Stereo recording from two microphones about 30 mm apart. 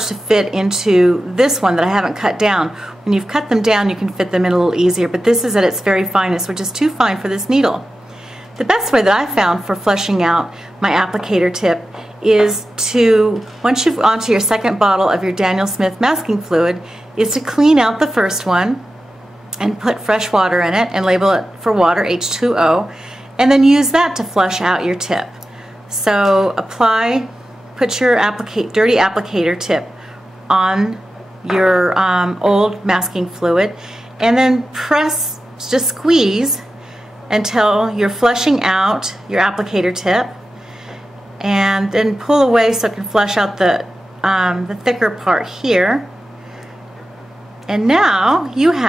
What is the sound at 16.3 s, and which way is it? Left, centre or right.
A woman's voice, centre.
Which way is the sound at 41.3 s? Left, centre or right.
Centre.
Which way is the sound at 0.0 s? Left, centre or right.
Centre.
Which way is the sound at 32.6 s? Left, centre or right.
Centre.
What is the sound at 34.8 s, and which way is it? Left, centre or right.
Speech, centre.